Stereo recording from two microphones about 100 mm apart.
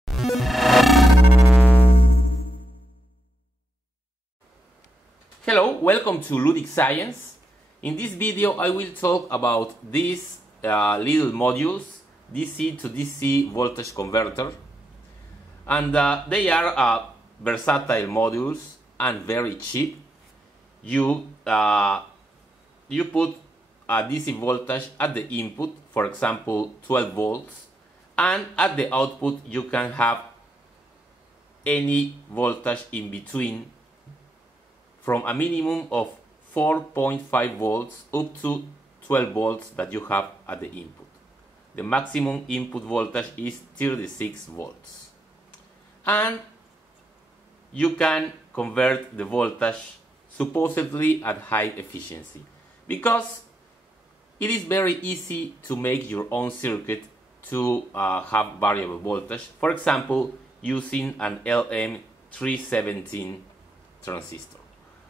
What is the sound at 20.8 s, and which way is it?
Speech, 15° left (ahead or behind).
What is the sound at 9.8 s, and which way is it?
Speech, 15° left (ahead or behind).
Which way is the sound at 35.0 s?
20° left (ahead or behind).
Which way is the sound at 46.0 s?
15° left (ahead or behind).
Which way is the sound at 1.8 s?
70° left (ahead or behind).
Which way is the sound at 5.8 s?
20° left (ahead or behind).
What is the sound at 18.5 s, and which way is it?
Speech, 20° left (ahead or behind).